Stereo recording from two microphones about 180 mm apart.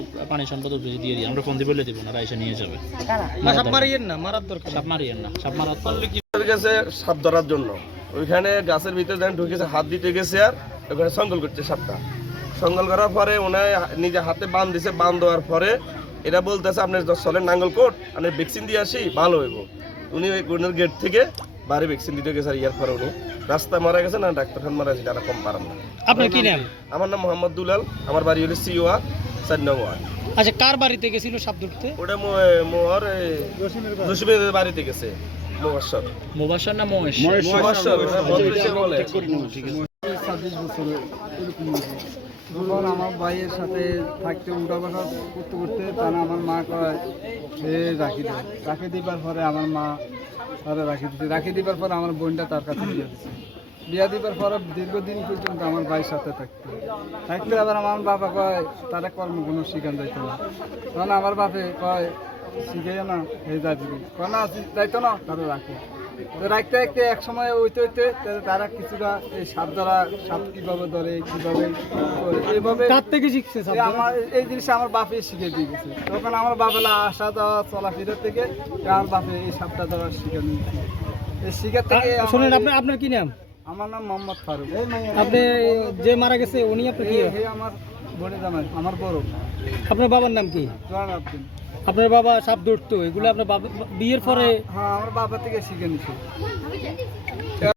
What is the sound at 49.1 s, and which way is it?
Speech, 5° right (ahead or behind).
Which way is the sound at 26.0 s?
45° right (ahead or behind).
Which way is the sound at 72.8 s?
60° left (ahead or behind).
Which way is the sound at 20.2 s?
5° right (ahead or behind).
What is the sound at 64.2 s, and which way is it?
Speech, 10° right (ahead or behind).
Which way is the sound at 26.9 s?
5° right (ahead or behind).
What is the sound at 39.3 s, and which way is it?
Speech, 40° right (ahead or behind).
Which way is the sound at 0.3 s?
75° right (ahead or behind).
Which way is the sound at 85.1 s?
60° left (ahead or behind).